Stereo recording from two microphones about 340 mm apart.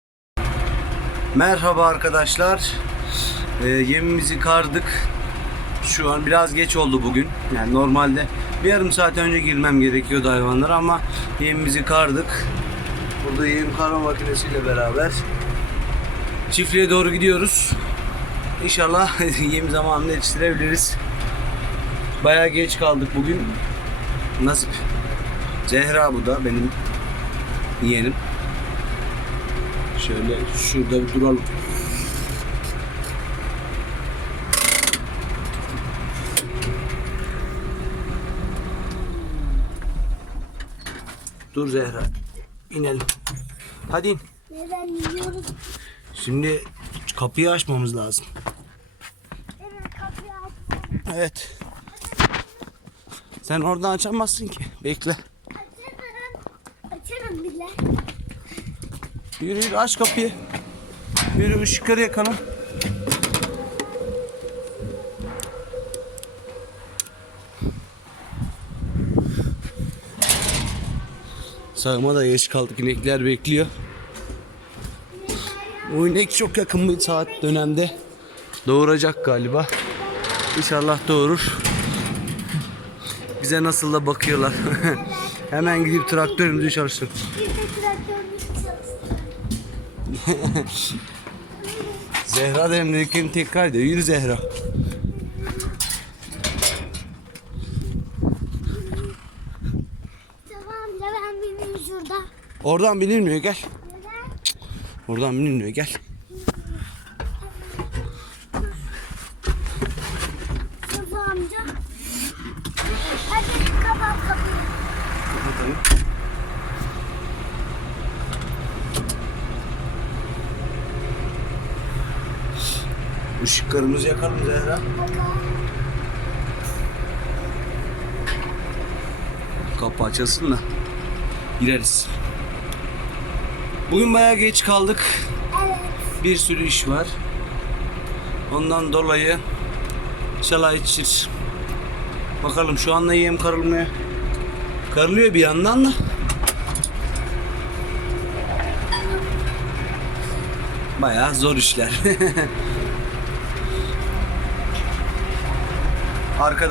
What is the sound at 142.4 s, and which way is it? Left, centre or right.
A man's voice, centre.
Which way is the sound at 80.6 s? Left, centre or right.
Centre.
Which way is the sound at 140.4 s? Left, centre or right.
Centre.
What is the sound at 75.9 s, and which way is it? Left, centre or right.
Speech, centre.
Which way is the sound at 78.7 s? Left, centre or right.
Centre.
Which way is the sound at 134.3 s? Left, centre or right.
Right.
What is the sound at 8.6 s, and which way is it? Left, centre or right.
Speech, centre.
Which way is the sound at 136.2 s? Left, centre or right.
Centre.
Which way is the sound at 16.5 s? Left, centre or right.
Centre.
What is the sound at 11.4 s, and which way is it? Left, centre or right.
Speech, centre.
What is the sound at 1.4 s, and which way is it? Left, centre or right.
Speech, centre.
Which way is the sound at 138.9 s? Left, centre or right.
Centre.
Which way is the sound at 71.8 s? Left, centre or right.
Centre.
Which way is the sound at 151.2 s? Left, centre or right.
Centre.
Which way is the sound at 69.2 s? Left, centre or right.
Left.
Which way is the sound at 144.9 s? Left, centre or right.
Centre.